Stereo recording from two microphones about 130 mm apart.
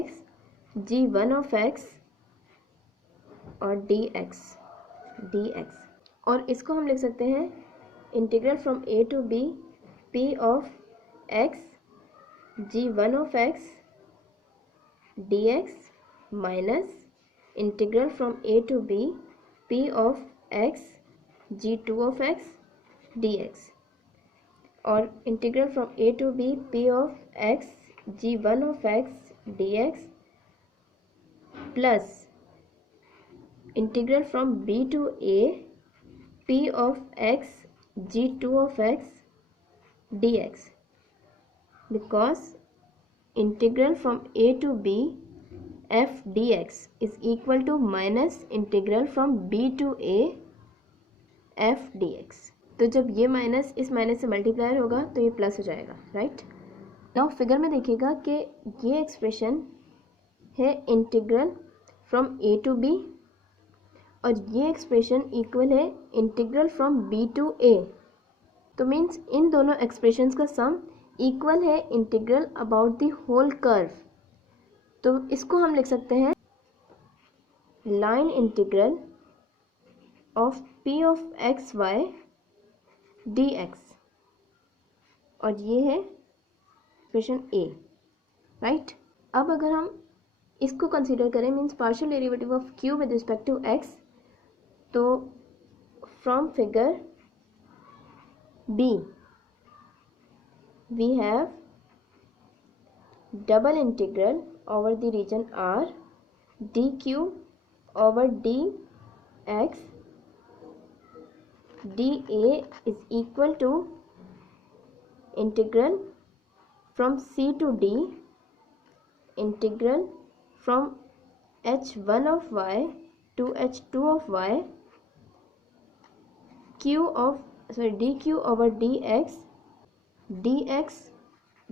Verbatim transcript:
Ji one of x और D x D x और इसको हम लिख सकते हैं integral from A to be P of x ji one of x D x minus integral from A to be P of x ji two of x D x और integral from A to be P of x ji one of x D x plus integral from B to A P of x ji two of x D x because integral from a to b f dx is equal to minus integral from b to a f dx. तो जब ये minus इस minus से multiply होगा तो ये plus हो जाएगा, राइट. नाउ फिगर में देखिएगा कि ये एक्सप्रेशन है integral from A to be और ये एक्सप्रेशन इक्वल है इंटीग्रल फ्रॉम बी टू ए. तो मीन्स इन दोनों एक्सप्रेशंस का सम इक्वल है integral about the whole curve. तो इसको हम लिख सकते हैं line integral of P of x Y D x और ये है एक्सप्रेशन ए, राइट. अब अगर हम इसको कंसीडर करें means partial derivative of Q with respect to x, तो from figure B we have double integral over the region R dq over dx dA is equal to integral from C to D integral from h one of y to h two of y q of sorry dq over dx dx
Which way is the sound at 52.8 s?
90° right.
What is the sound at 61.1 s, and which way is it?
Speech, 20° right (ahead or behind).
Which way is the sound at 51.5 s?
75° right (ahead or behind).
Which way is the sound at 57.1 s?
90° right.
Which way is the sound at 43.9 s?
70° right (ahead or behind).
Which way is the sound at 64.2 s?
90° right.